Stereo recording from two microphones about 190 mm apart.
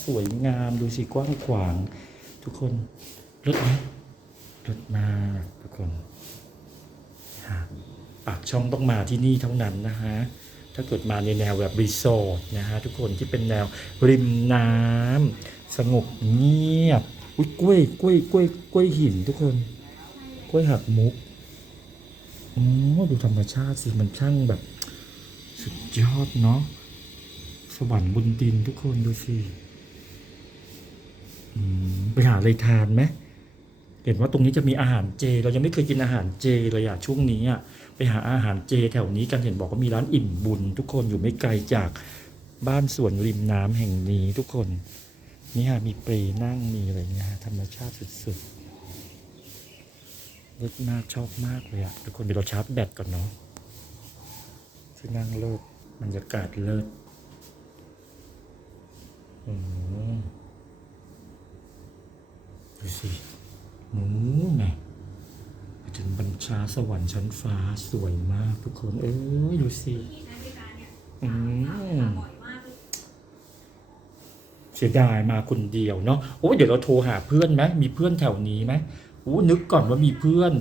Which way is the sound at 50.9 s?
10° right (ahead or behind).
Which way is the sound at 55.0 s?
10° right (ahead or behind).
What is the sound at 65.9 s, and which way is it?
Speech, 5° right (ahead or behind).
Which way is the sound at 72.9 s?
10° right (ahead or behind).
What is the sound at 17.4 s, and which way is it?
Speech, 15° right (ahead or behind).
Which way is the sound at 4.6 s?
5° right (ahead or behind).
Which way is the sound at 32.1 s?
10° right (ahead or behind).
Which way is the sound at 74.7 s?
10° right (ahead or behind).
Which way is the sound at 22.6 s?
25° right (ahead or behind).